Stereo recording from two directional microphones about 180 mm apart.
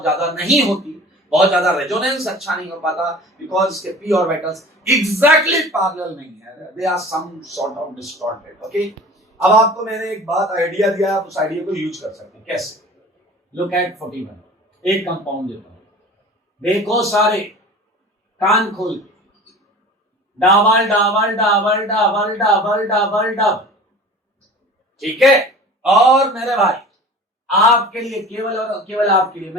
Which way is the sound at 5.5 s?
15° right (ahead or behind).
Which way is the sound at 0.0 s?
Centre (ahead or behind).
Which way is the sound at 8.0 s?
Centre (ahead or behind).